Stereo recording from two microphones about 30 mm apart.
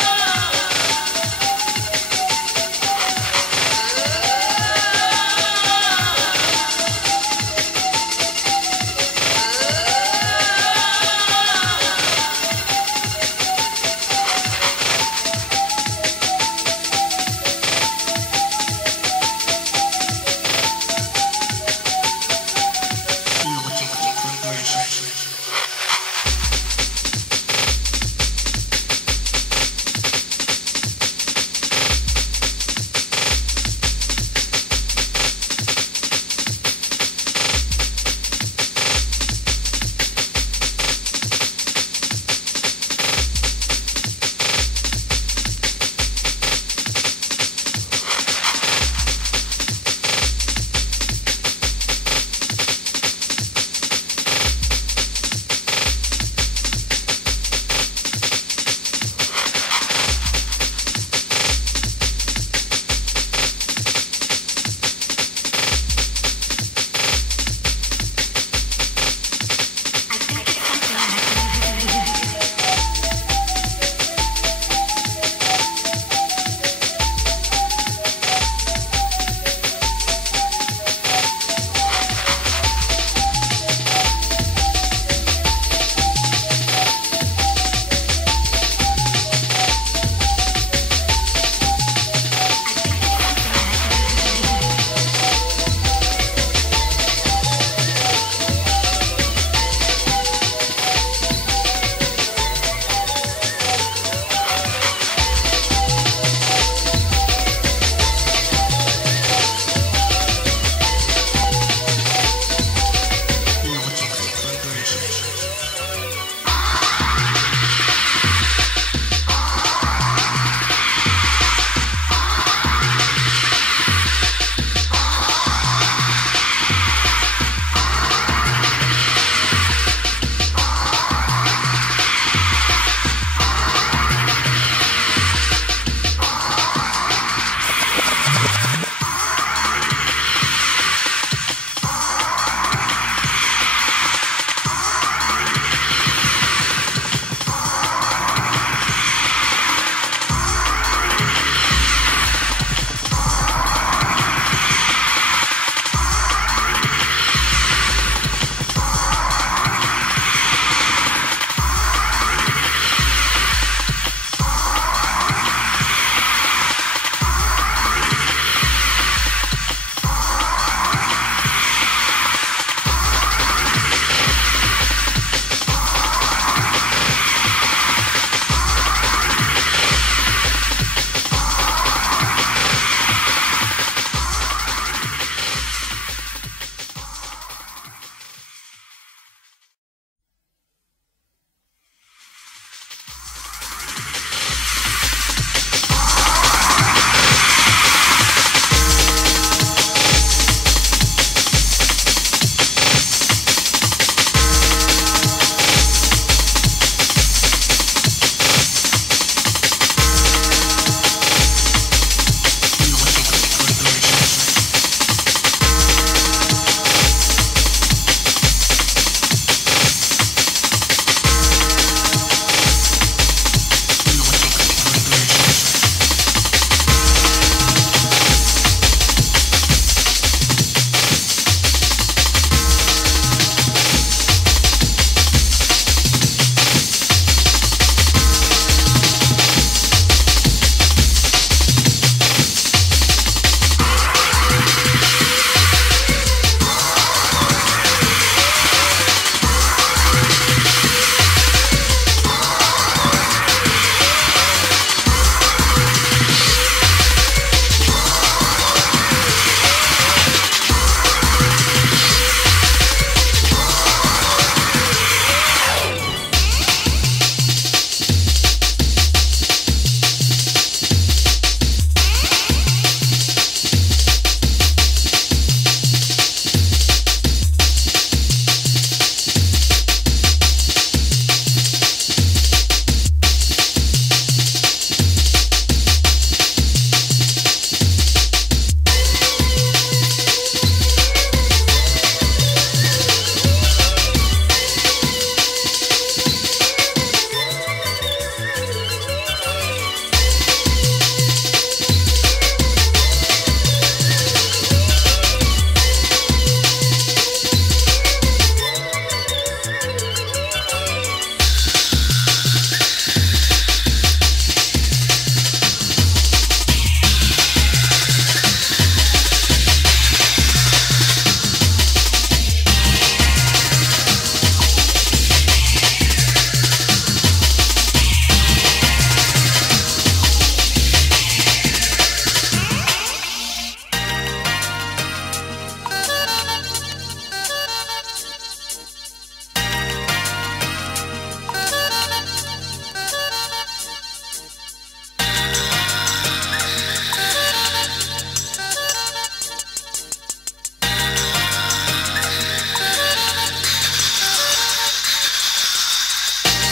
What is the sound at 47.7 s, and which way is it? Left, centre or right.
Music, left.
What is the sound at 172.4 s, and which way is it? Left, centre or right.
Music, left.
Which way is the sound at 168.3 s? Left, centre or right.
Left.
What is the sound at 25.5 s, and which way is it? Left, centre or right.
Music, left.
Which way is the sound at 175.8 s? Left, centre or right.
Left.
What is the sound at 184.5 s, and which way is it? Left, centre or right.
Music, left.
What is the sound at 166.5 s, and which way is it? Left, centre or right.
Music, left.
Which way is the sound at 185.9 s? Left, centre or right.
Left.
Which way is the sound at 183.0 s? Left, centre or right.
Left.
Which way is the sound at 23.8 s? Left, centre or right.
Left.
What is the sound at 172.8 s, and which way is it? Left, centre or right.
Music, left.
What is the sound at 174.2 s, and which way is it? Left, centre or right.
Music, left.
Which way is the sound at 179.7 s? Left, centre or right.
Left.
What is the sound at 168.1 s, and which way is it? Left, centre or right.
Music, left.